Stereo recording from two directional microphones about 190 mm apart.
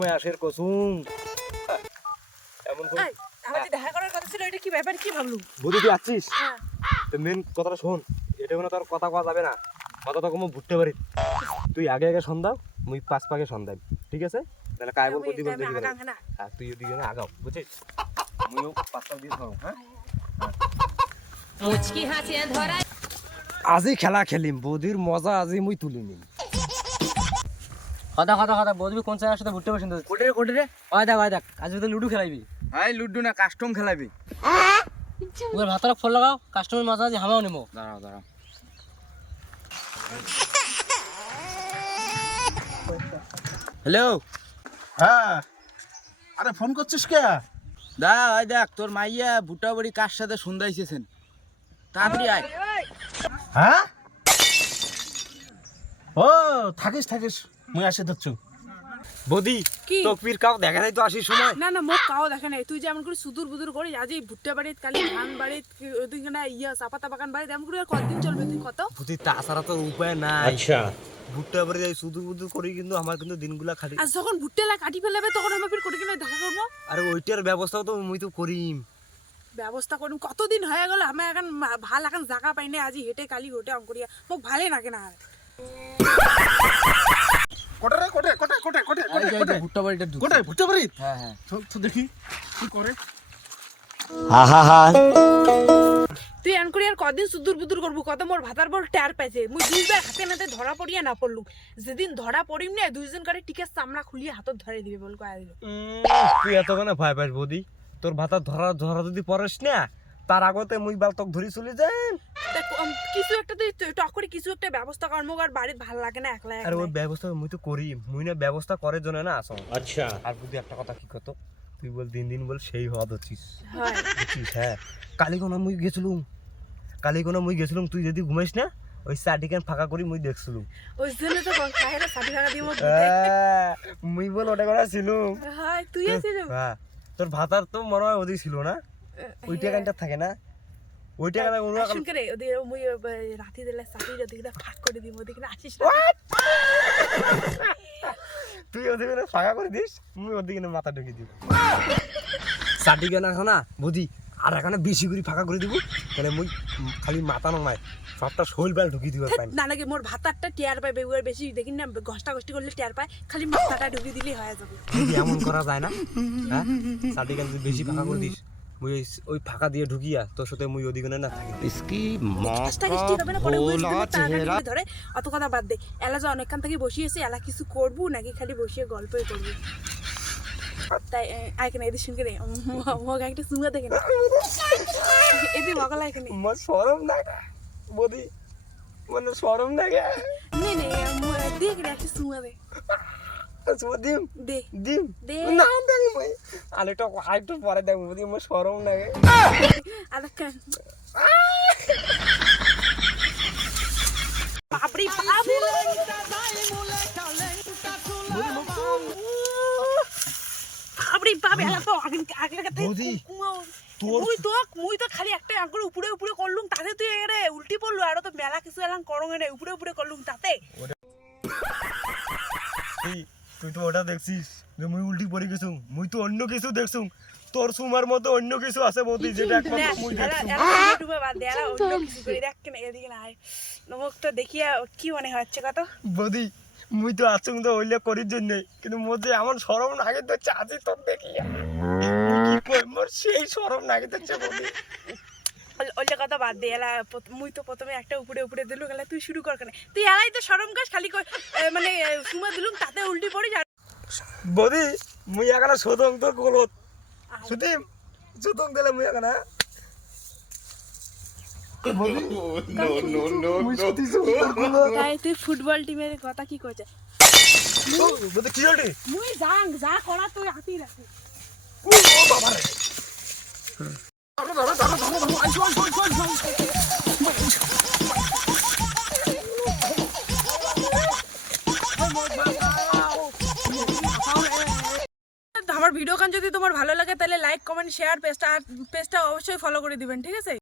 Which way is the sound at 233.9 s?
5° left (ahead or behind).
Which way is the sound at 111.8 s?
20° left (ahead or behind).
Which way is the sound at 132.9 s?
20° left (ahead or behind).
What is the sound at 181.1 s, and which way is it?
Speech, 5° right (ahead or behind).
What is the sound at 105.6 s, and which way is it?
Speech, 20° left (ahead or behind).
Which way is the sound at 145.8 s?
20° left (ahead or behind).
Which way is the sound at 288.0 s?
40° left (ahead or behind).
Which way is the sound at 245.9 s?
5° left (ahead or behind).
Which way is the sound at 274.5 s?
Centre (ahead or behind).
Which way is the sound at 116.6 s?
15° left (ahead or behind).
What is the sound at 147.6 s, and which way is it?
Speech, 25° left (ahead or behind).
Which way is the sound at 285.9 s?
40° left (ahead or behind).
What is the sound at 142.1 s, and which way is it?
Speech, 10° right (ahead or behind).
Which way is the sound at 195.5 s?
20° left (ahead or behind).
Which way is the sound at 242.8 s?
20° left (ahead or behind).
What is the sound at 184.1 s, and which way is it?
Speech, 25° left (ahead or behind).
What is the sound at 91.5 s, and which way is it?
Speech, 35° left (ahead or behind).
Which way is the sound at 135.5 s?
15° right (ahead or behind).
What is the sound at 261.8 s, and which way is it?
Speech, centre (ahead or behind).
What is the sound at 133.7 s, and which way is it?
Speech, 15° left (ahead or behind).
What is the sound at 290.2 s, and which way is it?
Speech, 40° left (ahead or behind).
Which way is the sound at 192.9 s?
25° left (ahead or behind).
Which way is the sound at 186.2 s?
20° left (ahead or behind).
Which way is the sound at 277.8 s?
Centre (ahead or behind).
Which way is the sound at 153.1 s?
15° left (ahead or behind).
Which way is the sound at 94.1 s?
Centre (ahead or behind).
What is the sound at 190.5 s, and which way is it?
Music, centre (ahead or behind).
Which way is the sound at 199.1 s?
Centre (ahead or behind).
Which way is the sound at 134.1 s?
15° left (ahead or behind).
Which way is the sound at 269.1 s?
30° right (ahead or behind).